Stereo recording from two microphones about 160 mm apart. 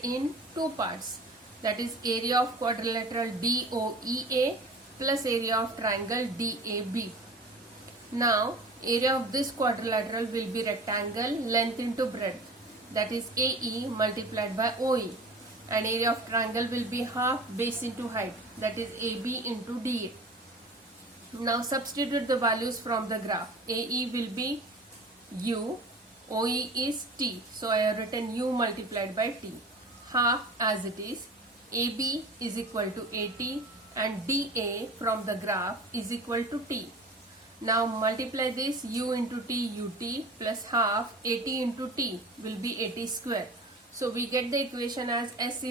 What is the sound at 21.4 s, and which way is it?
Speech, 25° right (ahead or behind).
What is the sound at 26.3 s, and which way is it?
A woman's voice, 25° right (ahead or behind).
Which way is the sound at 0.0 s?
25° right (ahead or behind).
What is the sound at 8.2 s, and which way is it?
A woman's voice, 20° right (ahead or behind).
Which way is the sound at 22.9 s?
25° right (ahead or behind).